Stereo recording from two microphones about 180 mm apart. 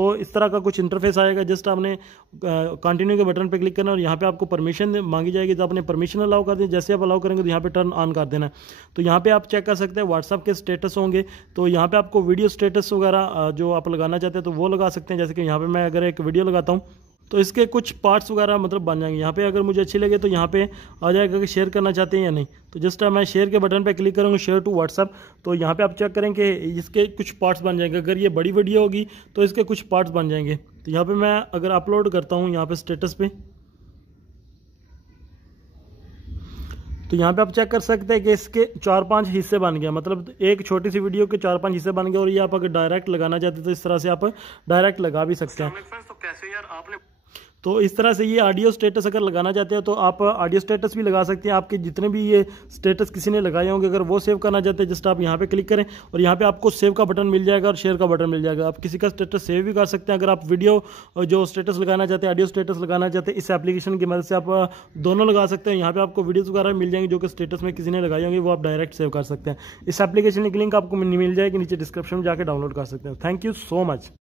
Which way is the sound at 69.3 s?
20° right (ahead or behind).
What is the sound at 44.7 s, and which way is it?
A man's voice, 25° right (ahead or behind).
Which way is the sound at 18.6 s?
40° right (ahead or behind).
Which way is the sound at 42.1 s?
35° right (ahead or behind).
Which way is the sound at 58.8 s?
45° right (ahead or behind).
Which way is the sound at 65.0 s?
45° right (ahead or behind).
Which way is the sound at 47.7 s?
45° right (ahead or behind).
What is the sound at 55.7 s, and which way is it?
A man's voice, 35° right (ahead or behind).